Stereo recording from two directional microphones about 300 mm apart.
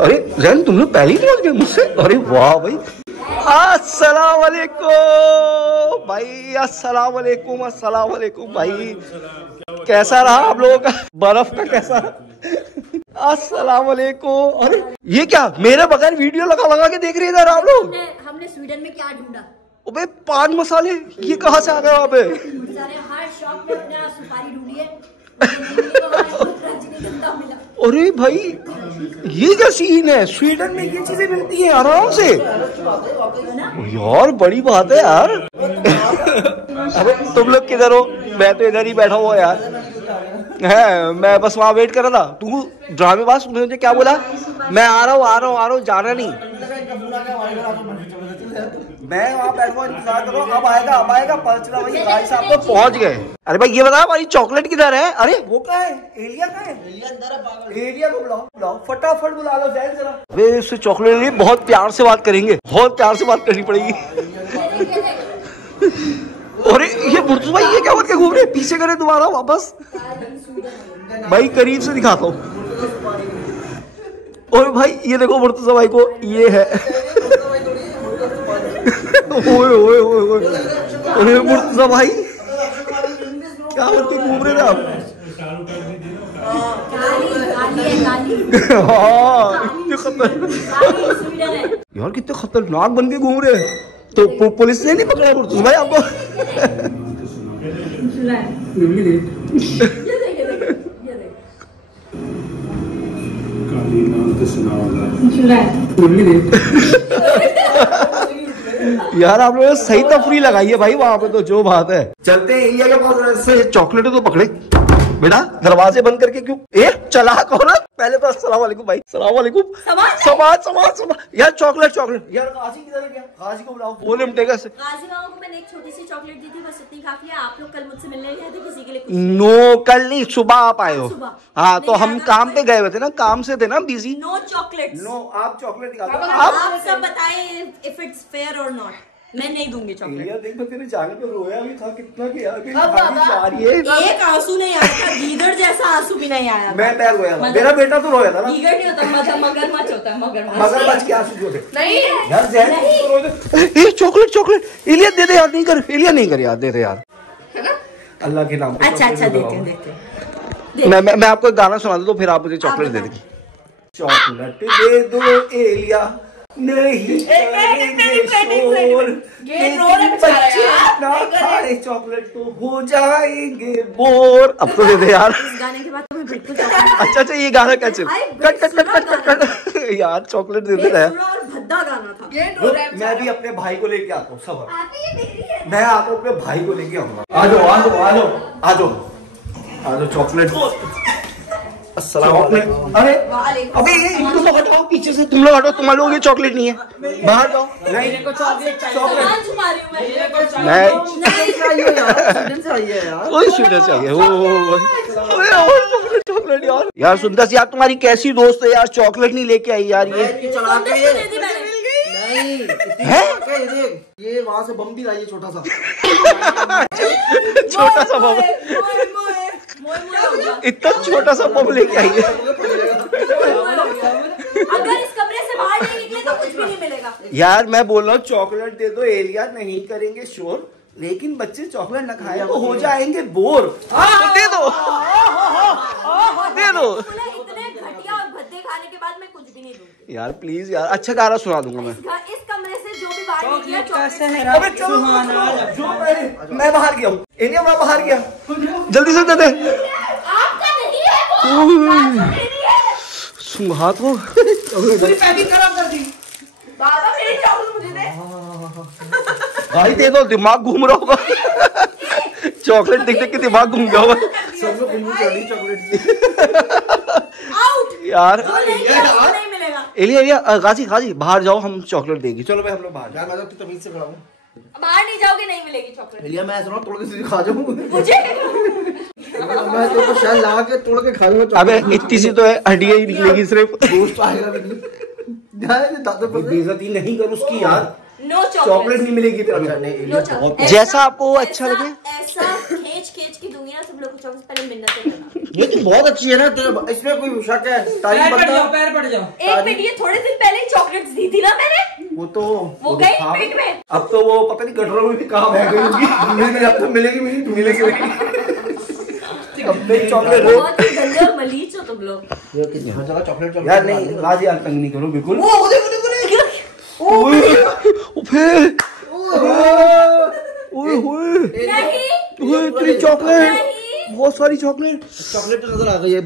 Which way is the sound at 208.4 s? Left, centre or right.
Centre.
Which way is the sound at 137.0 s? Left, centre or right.
Centre.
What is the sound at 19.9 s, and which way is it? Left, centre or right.
A man's voice, centre.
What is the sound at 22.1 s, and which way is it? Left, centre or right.
A man's voice, centre.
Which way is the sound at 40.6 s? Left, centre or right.
Centre.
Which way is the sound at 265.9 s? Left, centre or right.
Centre.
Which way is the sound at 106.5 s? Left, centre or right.
Centre.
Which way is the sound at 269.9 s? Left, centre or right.
Centre.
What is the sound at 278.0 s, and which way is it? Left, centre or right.
Speech, left.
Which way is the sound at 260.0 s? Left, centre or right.
Centre.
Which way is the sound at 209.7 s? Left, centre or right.
Centre.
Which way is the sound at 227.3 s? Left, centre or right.
Centre.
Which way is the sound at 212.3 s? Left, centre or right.
Left.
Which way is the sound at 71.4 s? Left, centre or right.
Centre.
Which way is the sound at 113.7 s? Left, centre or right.
Centre.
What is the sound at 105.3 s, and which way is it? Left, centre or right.
A man's voice, centre.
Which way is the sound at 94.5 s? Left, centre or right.
Centre.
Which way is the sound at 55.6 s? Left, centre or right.
Centre.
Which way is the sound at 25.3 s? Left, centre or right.
Centre.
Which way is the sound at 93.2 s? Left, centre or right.
Centre.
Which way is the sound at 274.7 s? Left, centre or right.
Left.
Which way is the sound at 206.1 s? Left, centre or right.
Centre.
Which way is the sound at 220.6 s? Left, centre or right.
Centre.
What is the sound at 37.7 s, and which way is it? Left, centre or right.
A man's voice, centre.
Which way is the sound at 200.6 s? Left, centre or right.
Centre.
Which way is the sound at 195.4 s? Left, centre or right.
Centre.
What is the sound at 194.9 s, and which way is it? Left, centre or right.
Speech, right.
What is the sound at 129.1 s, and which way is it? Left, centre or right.
A man's voice, centre.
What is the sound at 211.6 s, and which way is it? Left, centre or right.
Whimper, left.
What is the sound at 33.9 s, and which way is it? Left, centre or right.
A man's voice, centre.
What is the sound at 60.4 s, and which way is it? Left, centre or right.
Speech, centre.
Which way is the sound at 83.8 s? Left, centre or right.
Centre.